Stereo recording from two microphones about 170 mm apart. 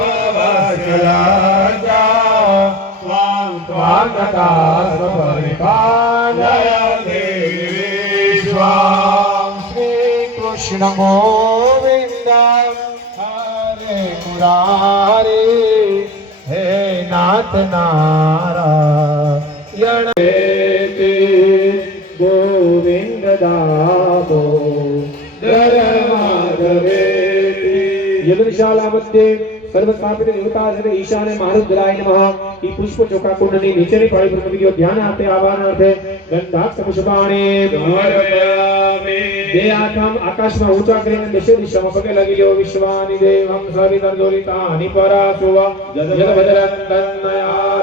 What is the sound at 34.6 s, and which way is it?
A man's voice, 55° left (ahead or behind).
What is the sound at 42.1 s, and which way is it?
A man's voice, 55° left (ahead or behind).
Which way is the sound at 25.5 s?
55° left (ahead or behind).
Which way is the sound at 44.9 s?
45° left (ahead or behind).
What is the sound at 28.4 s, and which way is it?
A man's voice, 65° left (ahead or behind).